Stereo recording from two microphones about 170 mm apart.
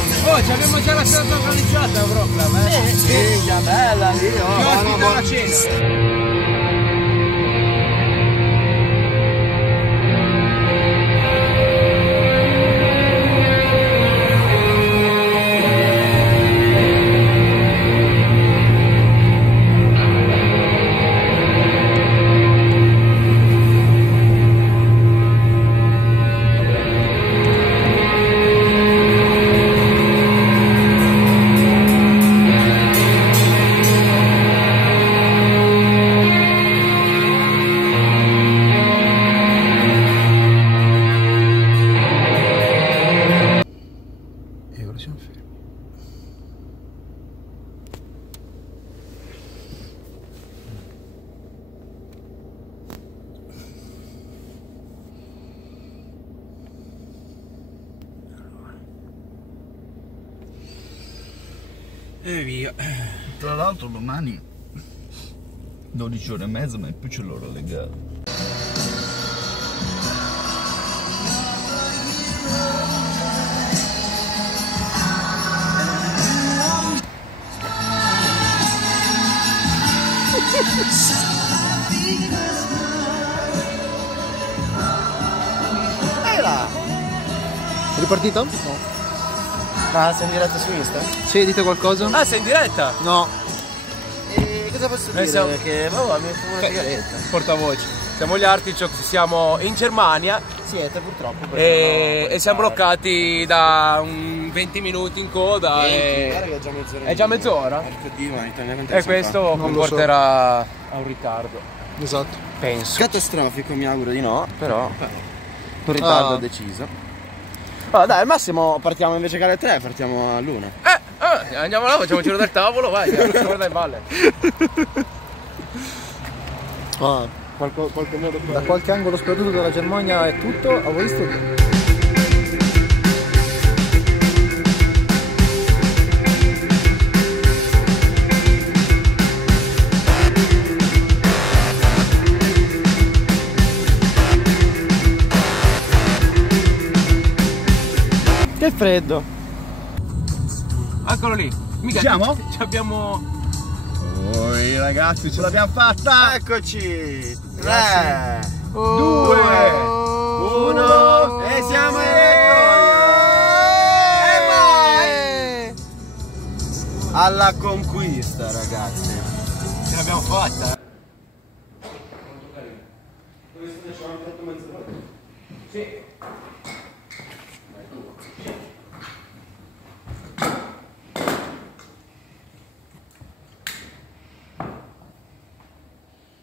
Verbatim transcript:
Oh, abbiamo già la serata organizzata a Wroclaw, eh? Sì, sì, già bella lì, oh, che ospita la cena. E via. Tra l'altro domani dodici ore e mezza, ma in più c'è l'ora legale. E là! È ripartito? No. Ah, sei in diretta su Insta? Sì, dite qualcosa? Ah, sei in diretta? No. E cosa posso dire? Siamo... Che vabbè, mi fumo una sigaretta. Portavoce. Siamo gli Artichokes, siamo in Germania. Siete purtroppo. E, e siamo bloccati da un venti minuti in coda. E... Guarda che è già mezz'ora. È già mezz'ora? E questo comporterà so. a un ritardo. Esatto. Penso. Catastrofico, mi auguro di no, però. Un ritardo ah. deciso. Allora, dai, al massimo partiamo invece che alle tre, partiamo all'una. Eh, eh, andiamo là, facciamo il giro del tavolo, vai, guarda in valle. Ah, qualche, qualche modo per... Da qualche angolo sperduto della Germania è tutto, a voi studio. Che freddo! Eccolo lì! Mica siamo? Ci abbiamo... Oi ragazzi, ce l'abbiamo fatta! Eccoci! tre, due, uno e siamo in e vai! Alla conquista ragazzi! Ce l'abbiamo fatta! Sì!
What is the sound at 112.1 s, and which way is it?
Speech, centre (ahead or behind).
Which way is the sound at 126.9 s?
20° left (ahead or behind).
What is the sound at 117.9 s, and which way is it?
Speech, 5° left (ahead or behind).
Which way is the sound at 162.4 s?
35° right (ahead or behind).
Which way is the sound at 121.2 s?
Centre (ahead or behind).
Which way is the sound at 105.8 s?
45° left (ahead or behind).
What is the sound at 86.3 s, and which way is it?
Music, 20° right (ahead or behind).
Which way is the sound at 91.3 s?
10° left (ahead or behind).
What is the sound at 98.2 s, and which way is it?
Speech, 5° left (ahead or behind).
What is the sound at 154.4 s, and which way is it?
Speech, 25° right (ahead or behind).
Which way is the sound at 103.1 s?
Centre (ahead or behind).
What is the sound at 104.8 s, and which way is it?
Speech, 35° left (ahead or behind).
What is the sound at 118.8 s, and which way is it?
Speech, 35° left (ahead or behind).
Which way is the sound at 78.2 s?
35° right (ahead or behind).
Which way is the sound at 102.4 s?
20° left (ahead or behind).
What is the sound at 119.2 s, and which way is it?
Speech, 60° left (ahead or behind).